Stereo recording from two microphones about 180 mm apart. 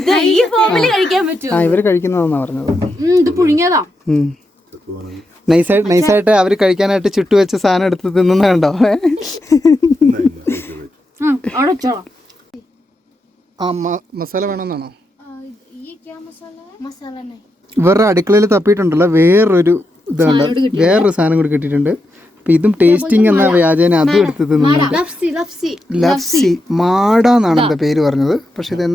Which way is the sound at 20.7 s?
5° right (ahead or behind).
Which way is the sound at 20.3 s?
25° right (ahead or behind).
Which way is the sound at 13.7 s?
45° right (ahead or behind).